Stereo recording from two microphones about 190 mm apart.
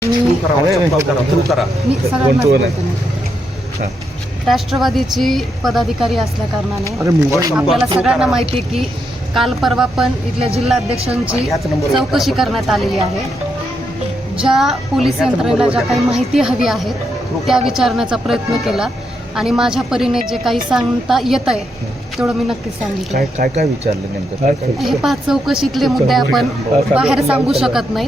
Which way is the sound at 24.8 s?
Centre (ahead or behind).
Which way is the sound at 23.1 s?
45° right (ahead or behind).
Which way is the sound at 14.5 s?
Centre (ahead or behind).